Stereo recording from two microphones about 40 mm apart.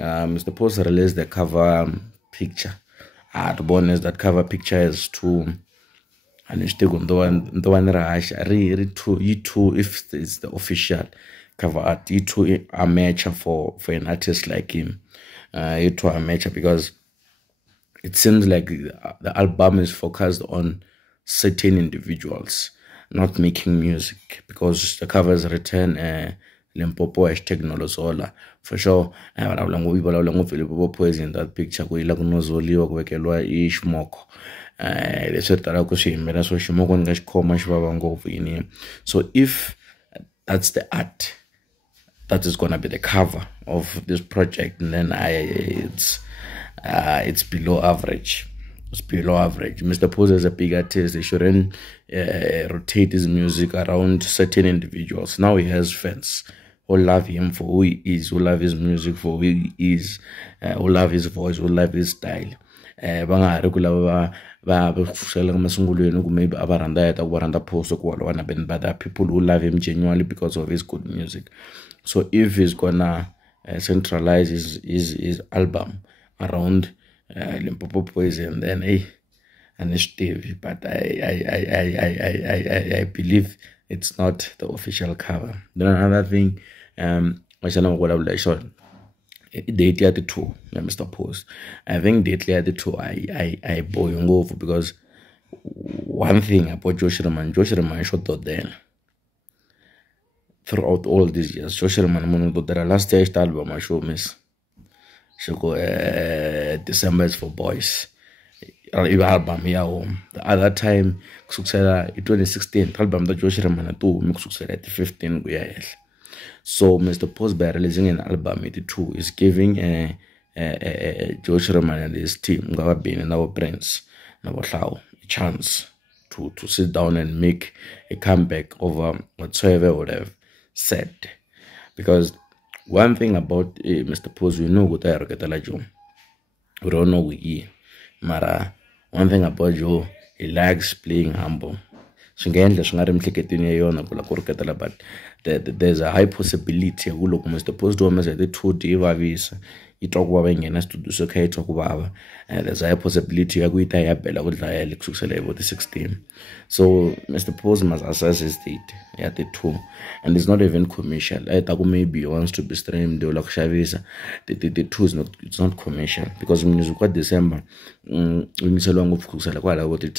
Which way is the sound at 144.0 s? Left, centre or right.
Right.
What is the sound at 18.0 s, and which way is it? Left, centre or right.
Speech, right.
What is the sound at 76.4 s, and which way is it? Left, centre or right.
Speech, centre.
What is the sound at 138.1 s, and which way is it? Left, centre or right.
Speech, right.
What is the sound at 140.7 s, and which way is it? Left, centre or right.
Speech, right.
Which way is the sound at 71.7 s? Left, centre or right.
Right.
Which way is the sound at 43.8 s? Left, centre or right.
Right.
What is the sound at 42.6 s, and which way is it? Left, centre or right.
Speech, right.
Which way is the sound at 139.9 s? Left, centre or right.
Centre.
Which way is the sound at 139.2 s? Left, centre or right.
Right.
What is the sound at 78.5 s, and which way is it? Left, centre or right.
Speech, right.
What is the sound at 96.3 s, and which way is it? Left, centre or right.
Speech, right.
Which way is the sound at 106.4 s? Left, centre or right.
Right.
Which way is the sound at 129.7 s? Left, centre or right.
Centre.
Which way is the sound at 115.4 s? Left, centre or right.
Centre.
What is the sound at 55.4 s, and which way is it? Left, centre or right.
Speech, right.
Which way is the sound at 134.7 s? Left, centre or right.
Right.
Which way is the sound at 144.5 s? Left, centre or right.
Right.